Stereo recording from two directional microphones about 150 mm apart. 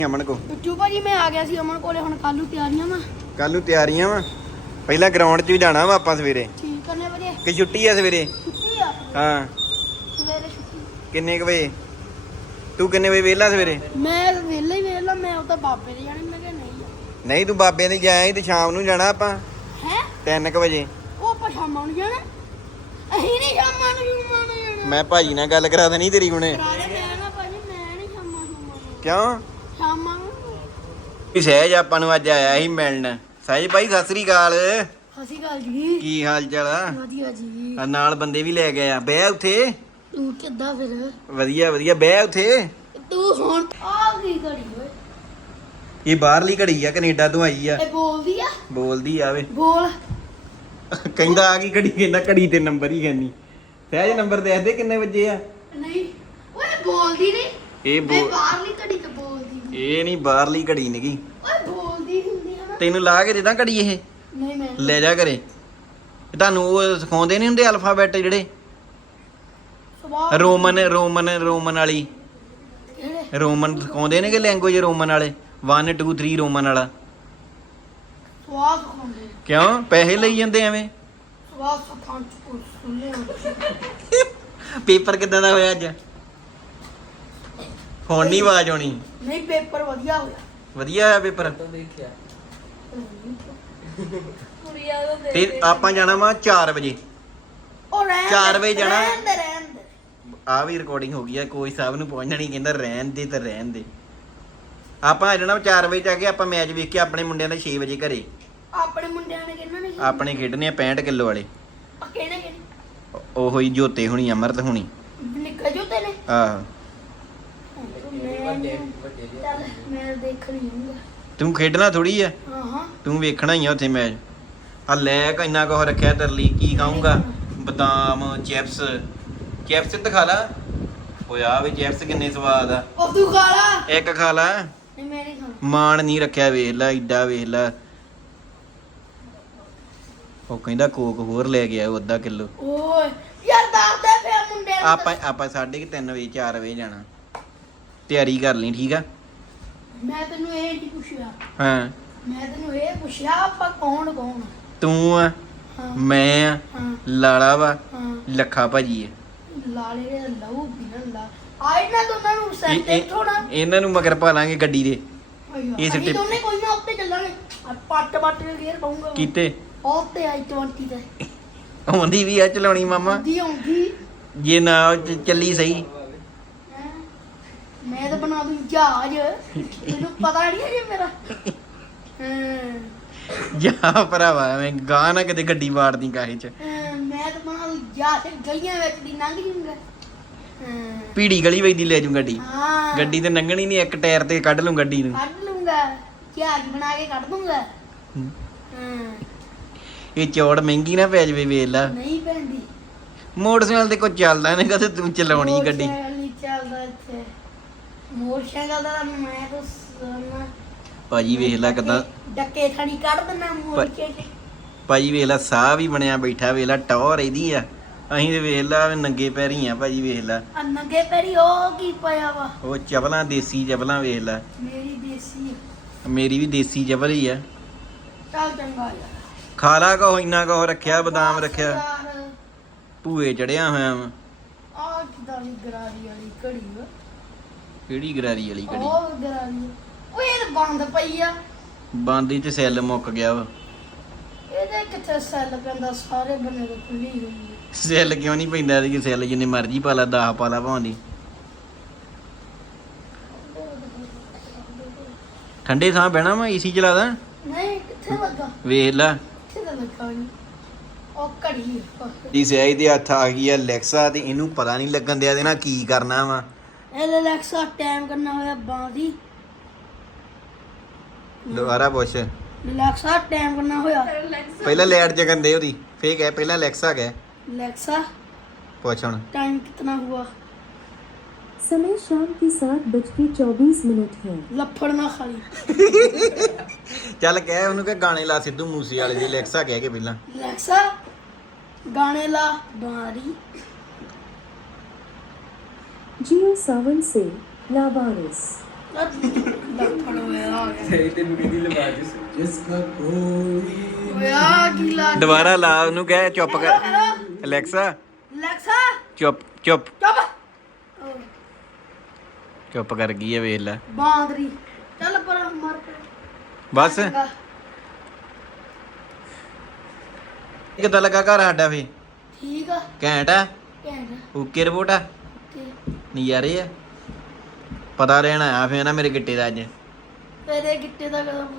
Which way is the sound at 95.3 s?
10° left (ahead or behind).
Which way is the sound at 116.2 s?
Centre (ahead or behind).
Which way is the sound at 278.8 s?
25° left (ahead or behind).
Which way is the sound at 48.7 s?
15° left (ahead or behind).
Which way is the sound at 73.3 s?
5° left (ahead or behind).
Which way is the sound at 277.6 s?
Centre (ahead or behind).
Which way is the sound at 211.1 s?
5° right (ahead or behind).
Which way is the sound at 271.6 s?
25° left (ahead or behind).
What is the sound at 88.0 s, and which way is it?
A man's voice, centre (ahead or behind).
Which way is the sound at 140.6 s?
Centre (ahead or behind).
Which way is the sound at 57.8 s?
20° left (ahead or behind).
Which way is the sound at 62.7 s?
5° left (ahead or behind).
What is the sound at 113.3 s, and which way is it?
Speech, 5° left (ahead or behind).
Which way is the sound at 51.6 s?
Centre (ahead or behind).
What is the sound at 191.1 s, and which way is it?
A man's voice, 5° left (ahead or behind).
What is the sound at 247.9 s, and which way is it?
A man's voice, centre (ahead or behind).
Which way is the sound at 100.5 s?
10° left (ahead or behind).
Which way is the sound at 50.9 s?
25° left (ahead or behind).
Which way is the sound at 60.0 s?
15° left (ahead or behind).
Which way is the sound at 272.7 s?
5° left (ahead or behind).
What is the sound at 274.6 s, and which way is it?
A man's voice, 25° left (ahead or behind).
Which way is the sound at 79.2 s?
5° left (ahead or behind).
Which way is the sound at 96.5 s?
5° left (ahead or behind).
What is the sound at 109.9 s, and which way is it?
Speech, 5° left (ahead or behind).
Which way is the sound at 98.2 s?
5° left (ahead or behind).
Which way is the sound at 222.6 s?
10° left (ahead or behind).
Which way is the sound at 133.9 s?
5° right (ahead or behind).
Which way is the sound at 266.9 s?
5° left (ahead or behind).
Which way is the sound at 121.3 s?
Centre (ahead or behind).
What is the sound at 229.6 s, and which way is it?
A man's voice, 10° left (ahead or behind).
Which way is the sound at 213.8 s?
10° right (ahead or behind).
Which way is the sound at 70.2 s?
5° left (ahead or behind).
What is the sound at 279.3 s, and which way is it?
Speech, centre (ahead or behind).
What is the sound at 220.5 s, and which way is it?
A man's voice, centre (ahead or behind).